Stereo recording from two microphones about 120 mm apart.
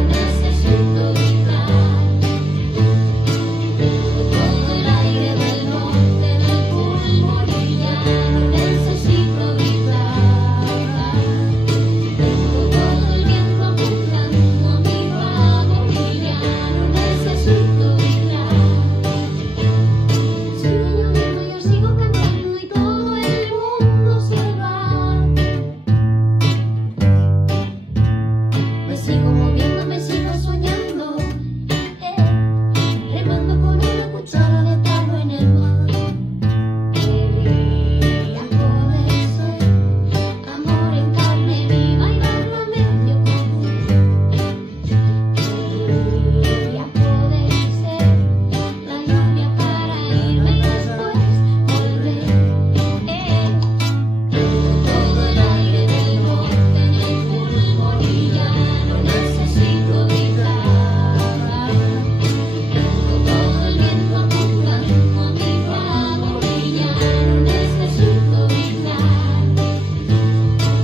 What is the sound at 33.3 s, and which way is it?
Music, 50° right (ahead or behind).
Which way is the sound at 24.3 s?
50° right (ahead or behind).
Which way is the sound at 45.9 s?
50° right (ahead or behind).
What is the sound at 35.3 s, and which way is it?
Music, 50° right (ahead or behind).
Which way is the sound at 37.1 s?
50° right (ahead or behind).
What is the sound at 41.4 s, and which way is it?
Music, 50° right (ahead or behind).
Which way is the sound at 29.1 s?
50° right (ahead or behind).